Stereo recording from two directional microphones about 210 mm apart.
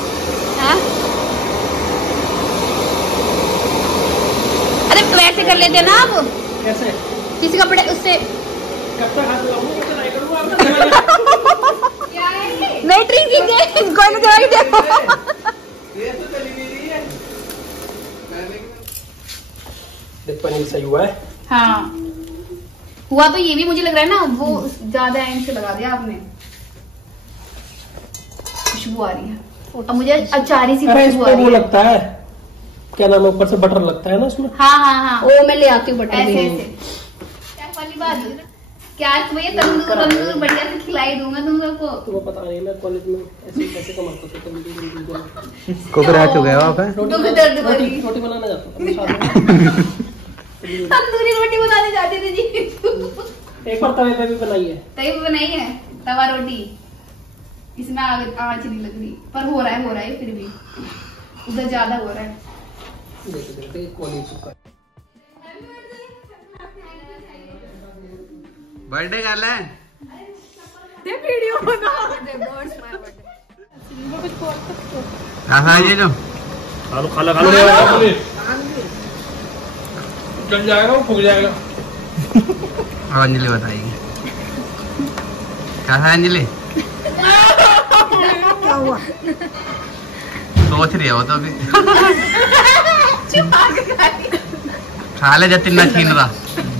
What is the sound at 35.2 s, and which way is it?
Speech, 40° left (ahead or behind).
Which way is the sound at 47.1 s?
Centre (ahead or behind).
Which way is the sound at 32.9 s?
35° left (ahead or behind).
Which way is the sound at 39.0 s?
Centre (ahead or behind).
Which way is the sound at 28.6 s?
Centre (ahead or behind).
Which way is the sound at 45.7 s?
5° left (ahead or behind).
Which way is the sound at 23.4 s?
Centre (ahead or behind).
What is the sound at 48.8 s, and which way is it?
A woman's voice, 5° left (ahead or behind).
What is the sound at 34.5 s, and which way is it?
A woman's voice, centre (ahead or behind).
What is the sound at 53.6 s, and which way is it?
A woman's voice, 5° left (ahead or behind).